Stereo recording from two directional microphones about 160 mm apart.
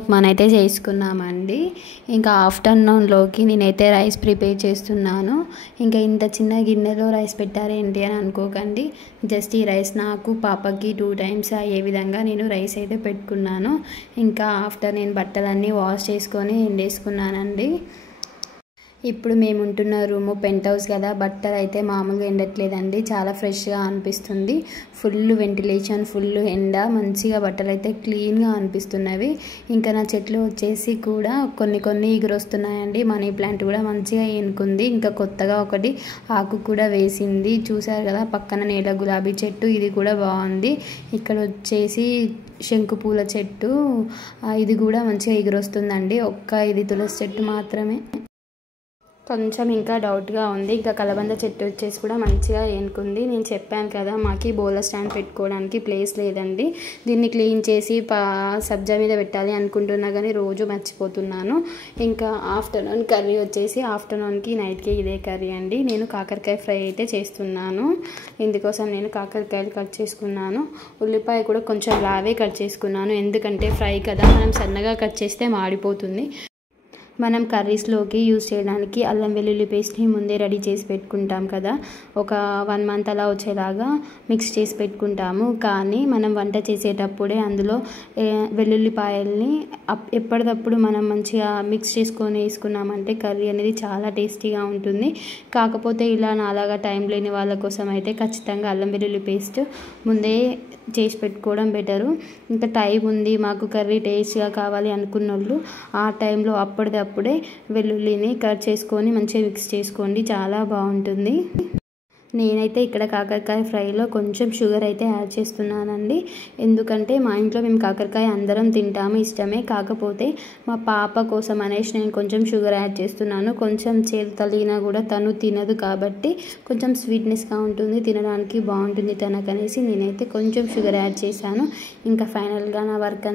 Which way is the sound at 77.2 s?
10° left (ahead or behind).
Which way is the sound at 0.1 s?
70° left (ahead or behind).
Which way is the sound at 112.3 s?
15° left (ahead or behind).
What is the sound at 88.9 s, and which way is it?
A woman's voice, 10° left (ahead or behind).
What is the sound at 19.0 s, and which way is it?
A woman's voice, 25° left (ahead or behind).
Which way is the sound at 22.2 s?
25° left (ahead or behind).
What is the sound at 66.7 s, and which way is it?
A woman's voice, 15° left (ahead or behind).